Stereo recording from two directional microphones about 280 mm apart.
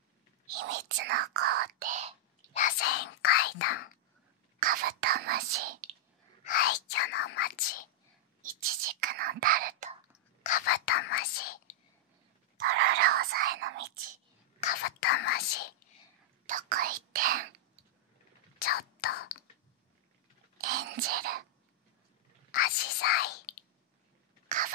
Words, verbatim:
秘密の工程、野戦階段、カブトムシ、廃墟の町、イチジクのタルト、カブトムシ、トロローザへの道、カブトムシ、得意点、ちょっと、エンジェル、アジサイ、カブ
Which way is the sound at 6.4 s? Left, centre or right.
Left.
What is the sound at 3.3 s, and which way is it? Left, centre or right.
Speech, left.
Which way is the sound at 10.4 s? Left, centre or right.
Left.